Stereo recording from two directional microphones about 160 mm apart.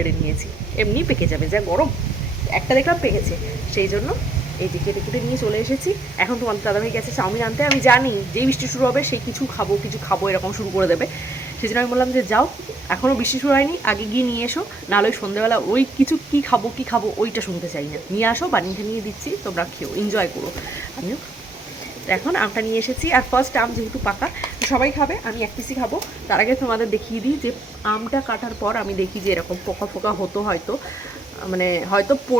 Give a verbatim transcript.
কেটে নিয়েছি, এমনি পেকে যাবে, যা গরম। একটা দেখলাম পেকেছে, সেই জন্য এই যে কেটে কুটে নিয়ে চলে এসেছি। এখন তোমাদের দাদাভাই গেছে চাউমিন আনতে। আমি জানি যেই বৃষ্টি শুরু হবে সেই কিছু খাবো কিছু খাবো এরকম শুরু করে দেবে, সেই জন্য আমি বললাম যে যাও, এখনও বৃষ্টি শুরু হয়নি, আগে গিয়ে নিয়ে এসো, নাহলে ওই সন্ধ্যেবেলা ওই কিছু কী খাবো কী খাবো ওইটা শুনতে চাই না। নিয়ে আসো, বানিয়ে নিয়ে দিচ্ছি, তোমরা খেও, এনজয় করো। আমিও এখন আমটা নিয়ে এসেছি, আর ফার্স্ট আম যেহেতু পাকা সবাই খাবে, আমি এক পিসই খাবো। তার আগে তোমাদের দেখিয়ে দিই যে আমটা কাটার পর আমি দেখি যে এরকম পোকা ফোকা হতো, হয়তো মানে হয়তো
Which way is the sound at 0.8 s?
15° left (ahead or behind).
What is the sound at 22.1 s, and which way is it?
Speech, 10° left (ahead or behind).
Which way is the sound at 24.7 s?
15° left (ahead or behind).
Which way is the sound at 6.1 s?
10° left (ahead or behind).